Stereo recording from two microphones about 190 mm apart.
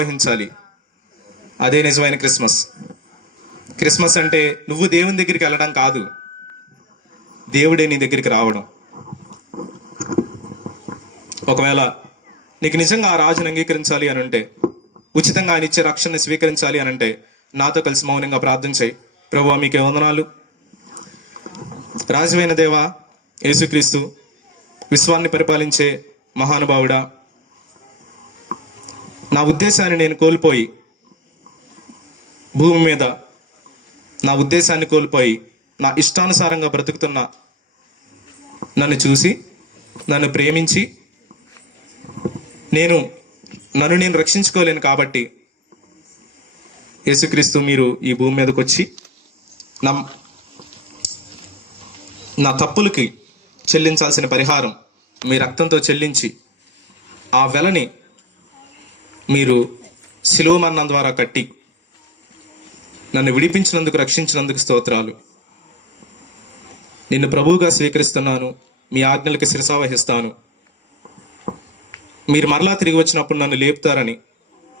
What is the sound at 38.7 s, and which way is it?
Speech, 80° right.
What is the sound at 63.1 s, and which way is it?
Speech, 70° right (ahead or behind).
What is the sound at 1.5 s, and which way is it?
Speech, 90° right.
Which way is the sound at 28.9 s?
90° right.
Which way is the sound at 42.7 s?
75° right (ahead or behind).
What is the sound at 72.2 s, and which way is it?
Speech, 65° right (ahead or behind).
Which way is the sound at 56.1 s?
70° right (ahead or behind).